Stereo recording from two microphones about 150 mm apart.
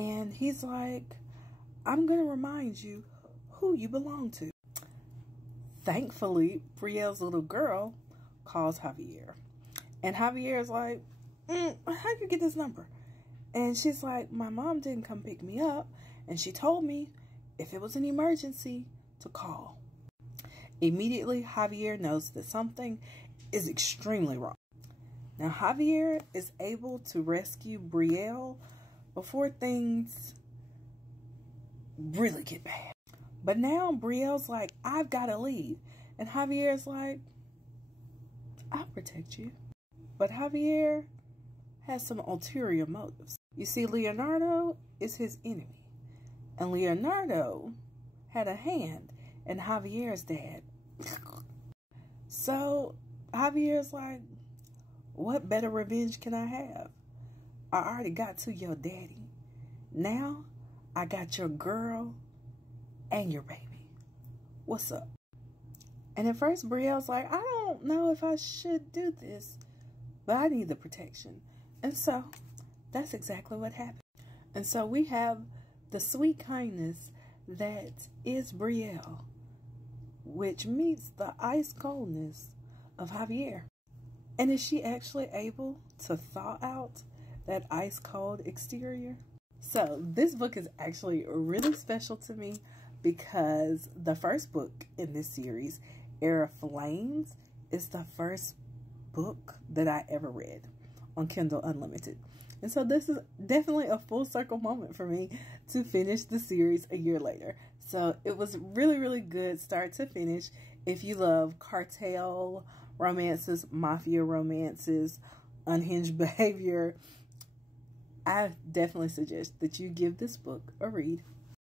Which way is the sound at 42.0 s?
25° right (ahead or behind).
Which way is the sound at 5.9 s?
25° right (ahead or behind).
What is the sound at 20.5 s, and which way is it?
Speech, 25° right (ahead or behind).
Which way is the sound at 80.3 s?
25° right (ahead or behind).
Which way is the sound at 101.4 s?
25° right (ahead or behind).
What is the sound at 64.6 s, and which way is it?
Speech, 25° right (ahead or behind).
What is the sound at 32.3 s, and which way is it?
Speech, 25° right (ahead or behind).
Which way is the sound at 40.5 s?
25° right (ahead or behind).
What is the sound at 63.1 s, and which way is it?
Speech, 25° right (ahead or behind).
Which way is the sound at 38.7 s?
25° right (ahead or behind).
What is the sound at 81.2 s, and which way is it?
Speech, 20° right (ahead or behind).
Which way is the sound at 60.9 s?
25° right (ahead or behind).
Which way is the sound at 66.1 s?
20° right (ahead or behind).